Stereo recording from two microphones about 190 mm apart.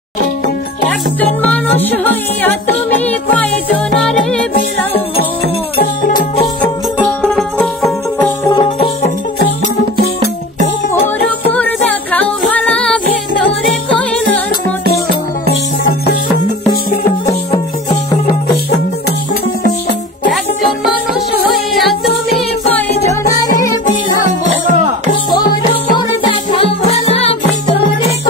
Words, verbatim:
একজন মানুষ হইয়া তুমি কয়জনারে বিলাও উপর উপর দেখাও ভালা ভেতরে কয়লার মতো একজন মানুষ হইয়া তুমি কয়জনারে বিলাও উপর উপর দেখাও ভালা ভেতরে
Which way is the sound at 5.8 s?
45° left (ahead or behind).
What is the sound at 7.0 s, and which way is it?
Music, 10° left (ahead or behind).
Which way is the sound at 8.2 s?
25° left (ahead or behind).